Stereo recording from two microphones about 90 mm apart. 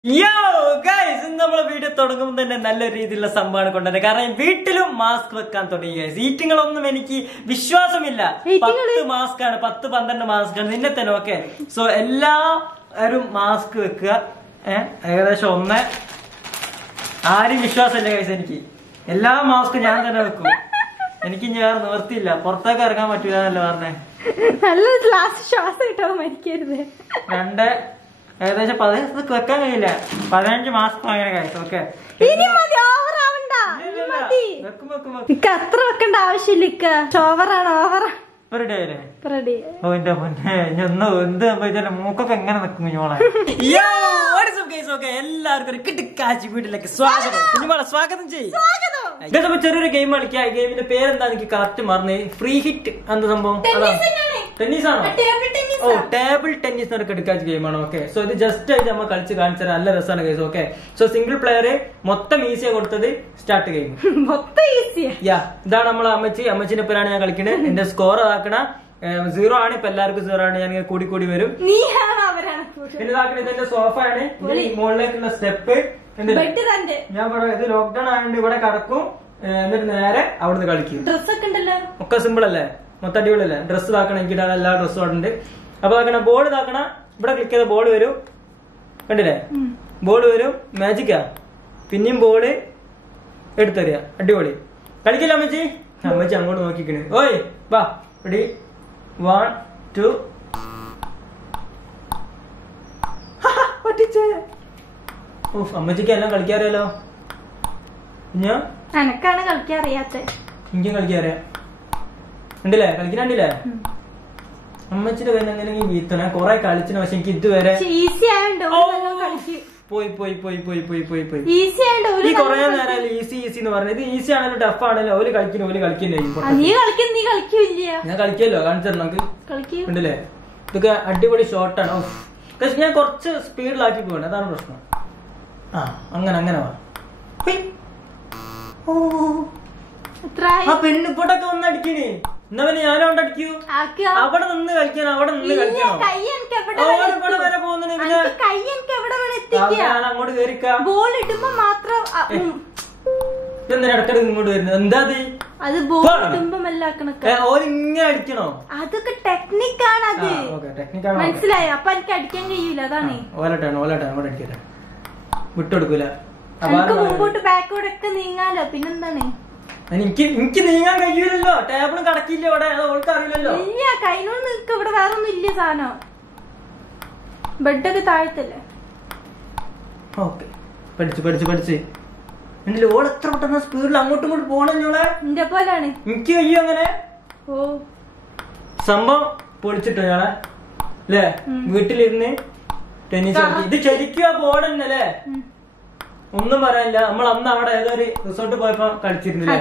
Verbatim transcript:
Yo guys, in the video തുടങ്ങുമ്പോൾ തന്നെ നല്ല രീതിയിലുള്ള സംഭവമാണ് കൊണ്ടത്. കാരണം വീട്ടിലും മാസ്ക് വെക്കാൻ തുടങ്ങി guys. ഈറ്റിങ്ങളൊന്നും എനിക്ക് വിശ്വാസമില്ല. പത്ത് മാസ്ക് ആണ്, പത്ത് പന്ത്രണ്ട് മാസ്ക് ആണ് നിന്നെ തന്നെ. ഓക്കെ, സോ എല്ലാവരും മാസ്ക് വെക്കുക. ഏഹ് ഏകദേശം ഒന്ന് ആരും വിശ്വാസമില്ല ഗൈസ്. എനിക്ക് എല്ലാ മാസ്കും ഞാൻ തന്നെ വെക്കും. എനിക്ക് ഞാൻ നിവർത്തിയില്ല, പുറത്തേക്ക് ഇറങ്ങാൻ പറ്റൂല എന്നല്ലേ പറഞ്ഞേ. ശ്വാസം കിട്ടാൻ മരിക്കരുത്. രണ്ട് ഏകദേശം പതിനഞ്ച് വെക്കാൻ കഴിയില്ല, പതിനഞ്ച് മാസം അങ്ങനെ കഴിച്ചു. ഓക്കെ, അത്ര വെക്കേണ്ട ആവശ്യമില്ല. ഓവറാണ് ഓവറാ. എന്ത് സംഭവിച്ചാലും മൂക്കൊക്കെ എങ്ങനെ നിൽക്കും ഞോളെ. എല്ലാവർക്കും ഒരു കിട്ടിക്കാച്ചി വീട്ടിലേക്ക് സ്വാഗതം. കുഞ്ഞുമോളെ സ്വാഗതം ചെയ്യും. ചെറിയൊരു ഗെയിം കളിക്കാം. ഈ ഗെയിമിന്റെ പേരെന്താ എനിക്ക് കറക്റ്റ് മറന്ന്. ഫ്രീ ഹിറ്റ് എന്താ സംഭവം? ടെന്നീസ് ആണോ? ഓ, ടേബിൾ ടെന്നീസ് എന്നൊക്കെ എടുക്കാച്ച ഗെയിമാണ്. ഓക്കെ, സോ ഇത് ജസ്റ്റ് ആയിട്ട് നമ്മൾ കളിച്ച് കാണിച്ചാൽ നല്ല രസമാണ് guys. Okay, so single player മൊത്തം ഈസിയാ കൊടുത്തത്. Start game. യാ, ഇതാണ് നമ്മളെ അമ്മച്ചി. അമ്മച്ചിന്റെ പേരാണ് ഞാൻ കളിക്കുന്നത്. എന്റെ സ്കോർ ആക്കണ സീറോ ആണ്. ഇപ്പൊ എല്ലാവർക്കും സീറോ ആണ്. ഞാൻ കൂടി കൂടി വരും. പിന്നെ ഇതാക്കണ ഇതെന്റെ സോഫ ആണ്. മുകളിലേക്കുള്ള സ്റ്റെപ്പ്. ഞാൻ പറയാം, ഇത് ലോക്ക്ഡൌൺ ആയതുകൊണ്ട് ഇവിടെ കിടക്കും, എന്നിട്ട് നേരെ അവിടുന്ന് കളിക്കും. ഒക്കെ സിമ്പിൾ അല്ലേ, മൊത്തം അടിപൊളിയല്ലേ. ഡ്രസ്സ് ഇതാക്കണം, എനിക്കിടാൻ എല്ലാ ഡ്രസ്സും അവിടെ ഉണ്ട്. അപ്പൊ ഇതാക്കണ ബോൾ ഇതാക്കണ, ഇവിടെ ക്ലിക്ക് ചെയ്ത ബോൾ വരും. കണ്ടില്ലേ, ബോൾ വരും. മാജിക്കാ. പിന്നെയും ബോള് എടുത്തറിയ. അടിപൊളി കളിക്കില്ല അമ്മച്ചി. അമ്മച്ചി അങ്ങോട്ട് നോക്കിക്കണ്. ഓയ് വാ, റെഡി, വൺ ടു. അമ്മച്ചിക്ക് എല്ലാം കളിക്കാറിയാലോ. ഞാൻ എനക്കാണ് കളിക്കാറിയാത്ത. എനിക്കും കളിക്കാറിയാ. ഉണ്ടല്ലേ, കളിക്കണ്ടില്ലേ. അമ്മച്ചിന്റെ പേര് എങ്ങനെയെങ്കിലും വീത്തണ. കൊറേ കളിച്ചിന്, പക്ഷെ എനിക്ക് ഇതുവരെ പോയി പോയി പോയി പോയി പോയി പോയി പോയി ഈ കൊറേ നേരം ഈസി ഈസി എന്ന് പറഞ്ഞത്. ഈസി ആണല്ലോ ടഫ് ആണല്ലോ. ഓല് കളിക്കുന്നു, ഓല് കളിക്കില്ലേ. ഞാൻ കളിക്കല്ലോ, കാണിച്ചു നമുക്ക്. ഉണ്ടല്ലേ, ഇതൊക്കെ അടിപൊളി ഷോട്ടാണ്. പക്ഷെ ഞാൻ കുറച്ച് സ്പീഡിലാക്കി പോകണം, അതാണ് പ്രശ്നം. ആ, അങ്ങനെ അങ്ങനെ വാ. ആ പെണ്ണിപ്പോട്ടൊക്കെ വന്ന് അടിക്കണേ. എന്നാ പിന്നെ ഞാനും അവിടെ അടിക്കൂ. അവിടെ നിന്ന് കളിക്കാൻ, അവിടെ നിന്ന് കളിക്കണം. വരെ പോകുന്നേ. ഞാൻ അങ്ങോട്ട് കേറിക്കാം. എന്തിനാ ഇടക്കിടക്ക് ഇങ്ങോട്ട് വരുന്നത്? എന്താ ഓരിങ്ങനെ അടിക്കണോ? അതൊക്കെ ടെക്നിക്കാണ്. അത് മനസ്സിലായോ? അപ്പൊ എനിക്ക് അടിക്കാൻ കഴിയൂല. അതാണ് ഓലട്ടാണ് ഓലട്ടാണ് അങ്ങോട്ട് അടിക്കട്ടെ. വിട്ടുകൊടുക്കൂല. മുമ്പോട്ട് ബാക്കോട്ട് ഒക്കെ നീങ്ങാലോ. പിന്നെന്താണ്, എനിക്ക് എനിക്ക് നീങ്ങാൻ കഴിയൂലല്ലോ. ടേബിളും കടക്കില്ല ഇവിടെ. അത് ഓൾക്ക് അറിയില്ലല്ലോ. ഇല്ല, കൈനോട് നിൽക്ക. ഇവിടെ വേറെ ഒന്നും ഇല്ല സാധനം. ബെഡൊക്കെ താഴത്തല്ലേ. ഓക്കെ, പഠിച്ചു പഠിച്ചു പഠിച്ച്. എന്റെ ഓൾ എത്ര പെട്ടെന്ന് സ്പീഡിൽ അങ്ങോട്ടും ഇങ്ങോട്ട് പോണെന്നോളെ. എന്റെ പോലാണ്. എനിക്ക് കഴിയും അങ്ങനെ. ഓ, സംഭവം പൊളിച്ചിട്ടോ ഞാളെ അല്ലേ. വീട്ടിലിരുന്ന് ടെന്നീസ് കളിക്കും. ഇത് ശരിക്കും ആ ബോർഡ് തന്നെയല്ലേ, ഒന്നും പറയാനില്ല. നമ്മൾ അന്ന് അവിടെ ഏതൊരു റിസോർട്ട് പോയപ്പോ കളിച്ചിരുന്നില്ല.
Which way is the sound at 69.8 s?
10° right (ahead or behind).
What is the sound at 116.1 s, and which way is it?
Speech, 20° left (ahead or behind).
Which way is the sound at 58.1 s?
10° left (ahead or behind).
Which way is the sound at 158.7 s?
20° left (ahead or behind).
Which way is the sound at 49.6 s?
15° right (ahead or behind).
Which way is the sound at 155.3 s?
10° right (ahead or behind).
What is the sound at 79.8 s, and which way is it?
Speech, 20° left (ahead or behind).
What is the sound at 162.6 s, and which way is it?
A woman's voice, 20° right (ahead or behind).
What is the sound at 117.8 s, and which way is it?
Speech, 20° left (ahead or behind).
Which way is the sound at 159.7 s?
15° right (ahead or behind).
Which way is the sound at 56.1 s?
5° right (ahead or behind).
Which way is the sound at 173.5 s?
20° left (ahead or behind).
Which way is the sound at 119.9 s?
Centre (ahead or behind).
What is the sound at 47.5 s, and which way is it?
A woman's voice, 20° right (ahead or behind).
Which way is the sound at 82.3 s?
5° left (ahead or behind).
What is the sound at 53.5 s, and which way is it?
A woman's voice, 15° right (ahead or behind).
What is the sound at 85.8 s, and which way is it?
Speech, 10° left (ahead or behind).